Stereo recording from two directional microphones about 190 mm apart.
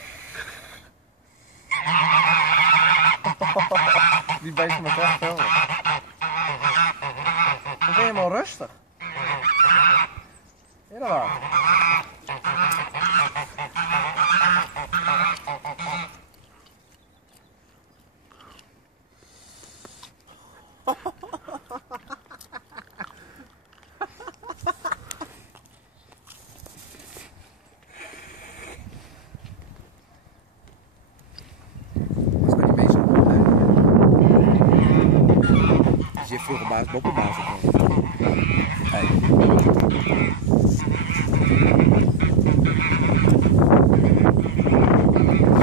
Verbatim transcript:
Die beest me echt wel. Dan ben je helemaal rustig. Inderdaad. Je hebt vroeger baas, boppenbaas op. Hey.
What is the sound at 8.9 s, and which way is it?
Goose, 50° left (ahead or behind).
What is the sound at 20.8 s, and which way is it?
Chicken, 20° right (ahead or behind).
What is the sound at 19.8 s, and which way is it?
Mechanisms, centre (ahead or behind).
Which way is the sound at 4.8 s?
45° left (ahead or behind).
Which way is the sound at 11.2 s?
50° left (ahead or behind).